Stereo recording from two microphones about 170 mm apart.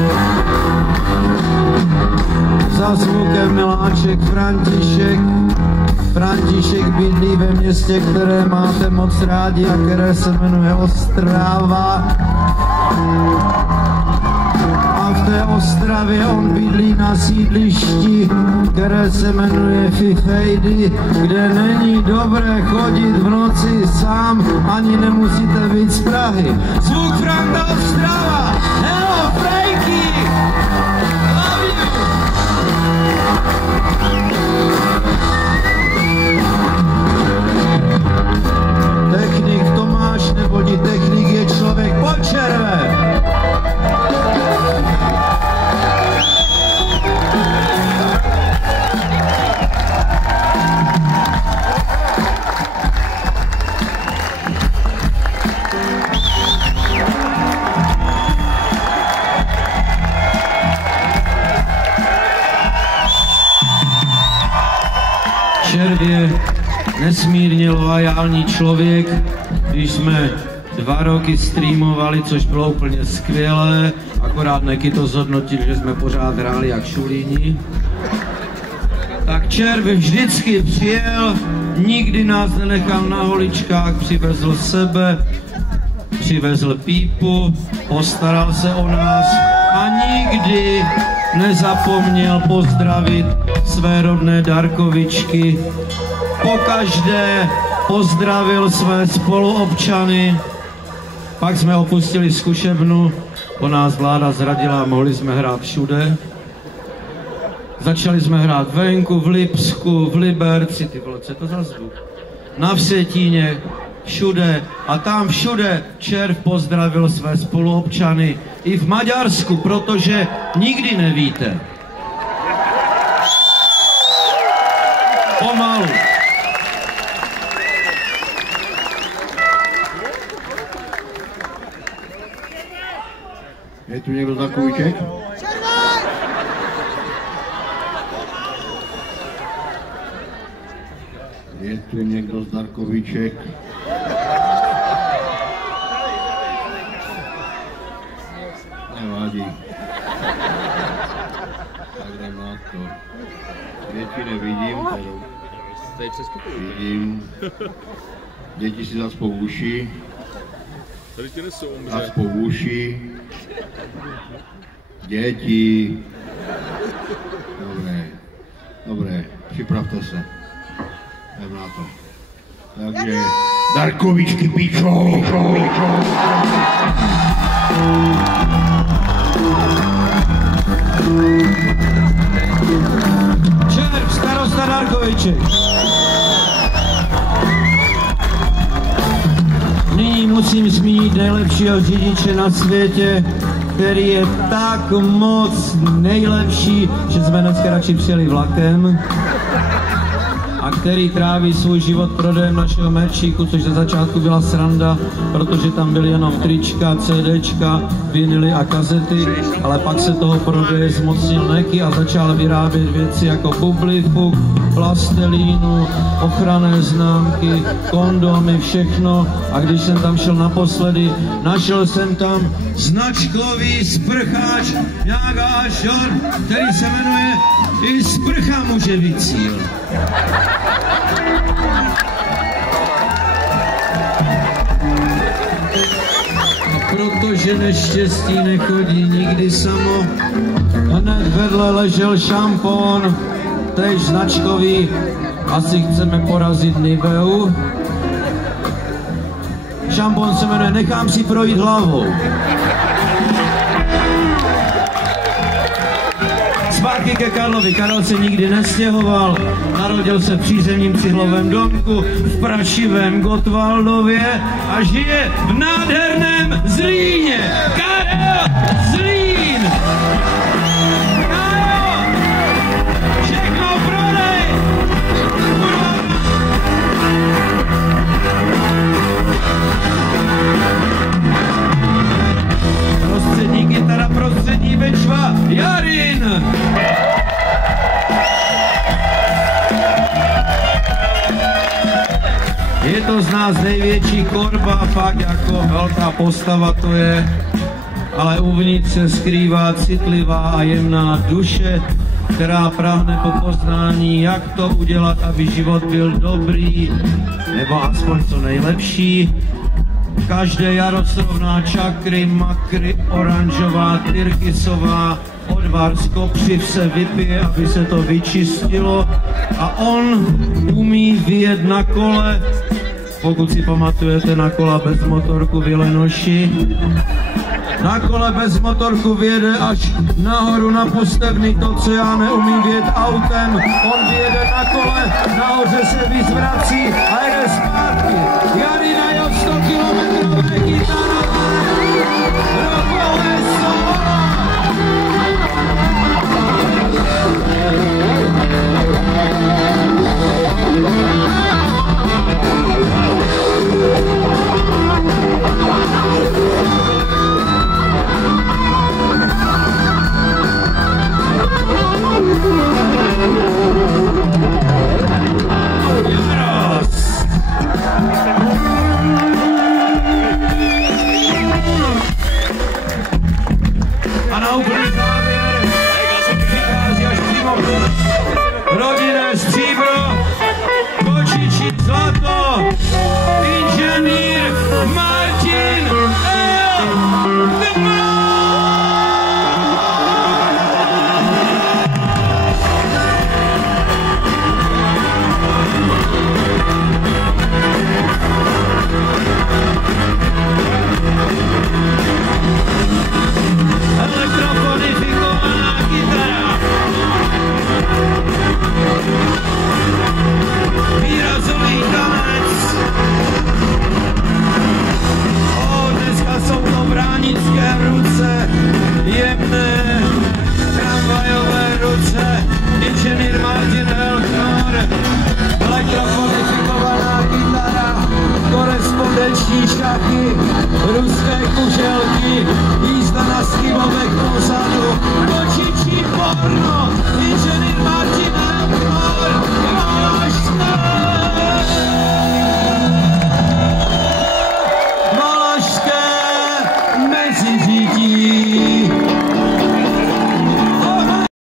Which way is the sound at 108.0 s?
5° left (ahead or behind).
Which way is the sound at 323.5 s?
10° right (ahead or behind).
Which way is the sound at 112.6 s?
5° left (ahead or behind).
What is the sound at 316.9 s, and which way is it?
Music, 10° right (ahead or behind).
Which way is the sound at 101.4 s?
Centre (ahead or behind).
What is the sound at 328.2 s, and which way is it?
Music, 15° right (ahead or behind).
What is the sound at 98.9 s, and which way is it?
A man's voice, 5° left (ahead or behind).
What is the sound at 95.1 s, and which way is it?
A man's voice, 5° left (ahead or behind).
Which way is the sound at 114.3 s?
5° left (ahead or behind).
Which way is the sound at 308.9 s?
45° left (ahead or behind).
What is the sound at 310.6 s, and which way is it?
Music, 10° right (ahead or behind).